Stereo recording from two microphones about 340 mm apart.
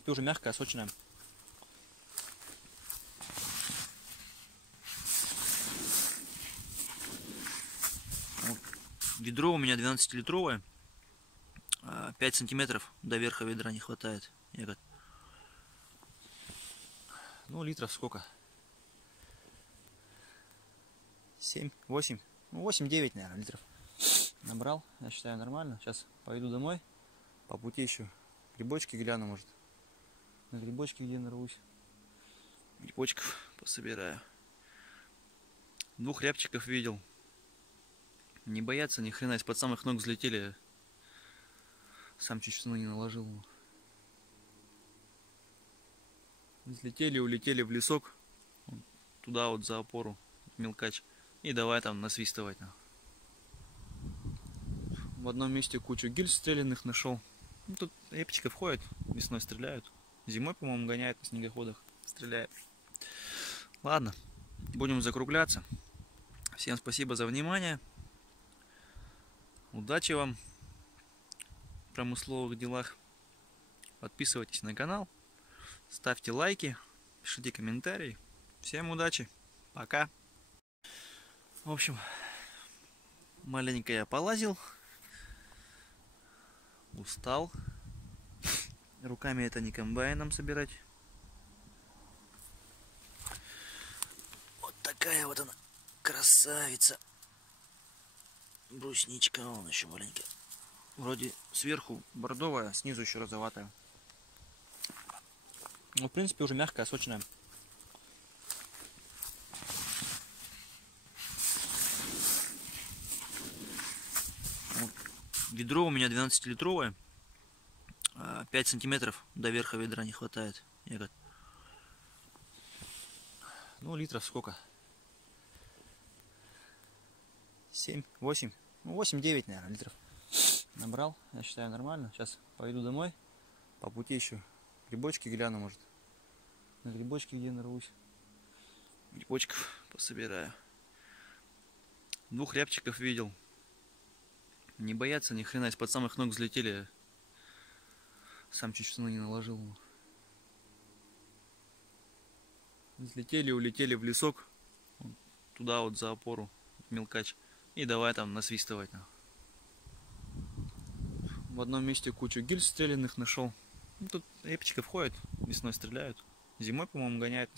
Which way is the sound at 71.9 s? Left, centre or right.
Centre.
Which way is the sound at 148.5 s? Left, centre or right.
Centre.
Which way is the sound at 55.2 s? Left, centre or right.
Centre.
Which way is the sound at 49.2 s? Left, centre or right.
Centre.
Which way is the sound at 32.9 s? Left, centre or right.
Centre.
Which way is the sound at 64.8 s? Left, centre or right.
Centre.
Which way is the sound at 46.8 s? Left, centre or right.
Centre.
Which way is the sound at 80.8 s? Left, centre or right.
Centre.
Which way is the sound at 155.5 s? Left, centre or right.
Centre.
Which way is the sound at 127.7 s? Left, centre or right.
Centre.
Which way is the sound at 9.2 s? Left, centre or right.
Centre.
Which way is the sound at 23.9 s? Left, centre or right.
Centre.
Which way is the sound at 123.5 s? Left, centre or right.
Centre.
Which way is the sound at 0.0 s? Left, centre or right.
Centre.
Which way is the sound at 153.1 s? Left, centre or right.
Centre.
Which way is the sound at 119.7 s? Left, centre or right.
Centre.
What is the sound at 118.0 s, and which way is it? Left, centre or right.
Speech, centre.